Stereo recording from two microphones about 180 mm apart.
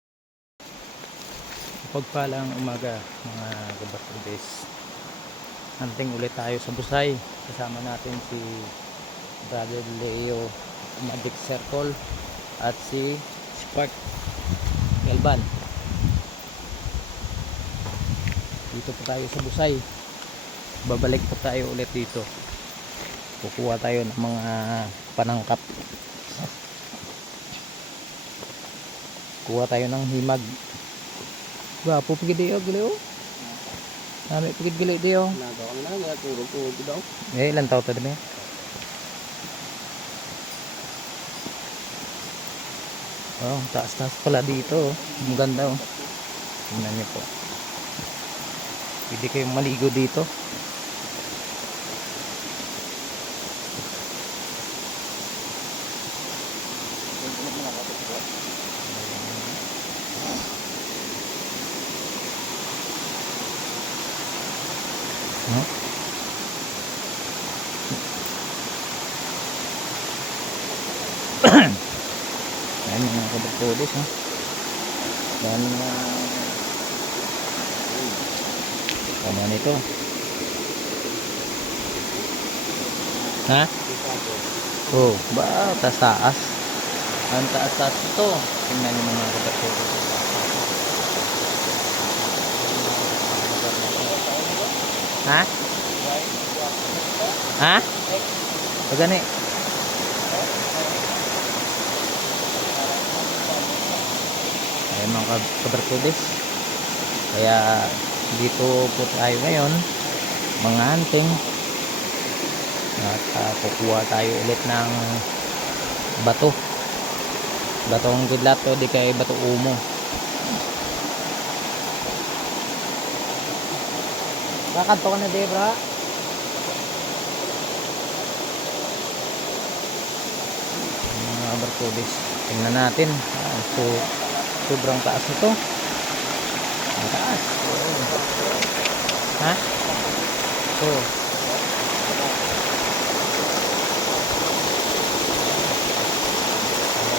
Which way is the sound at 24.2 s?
20° right (ahead or behind).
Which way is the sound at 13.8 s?
40° left (ahead or behind).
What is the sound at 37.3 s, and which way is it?
Speech, 15° right (ahead or behind).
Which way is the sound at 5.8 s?
15° left (ahead or behind).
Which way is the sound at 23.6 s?
10° right (ahead or behind).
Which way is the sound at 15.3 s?
30° left (ahead or behind).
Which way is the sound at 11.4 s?
25° left (ahead or behind).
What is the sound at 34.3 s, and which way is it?
Speech, 30° right (ahead or behind).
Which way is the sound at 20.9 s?
20° left (ahead or behind).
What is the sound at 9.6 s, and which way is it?
Speech, 25° left (ahead or behind).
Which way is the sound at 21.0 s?
10° left (ahead or behind).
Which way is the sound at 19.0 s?
25° left (ahead or behind).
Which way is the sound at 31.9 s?
35° right (ahead or behind).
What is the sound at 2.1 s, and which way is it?
Speech, centre (ahead or behind).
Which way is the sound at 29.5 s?
15° right (ahead or behind).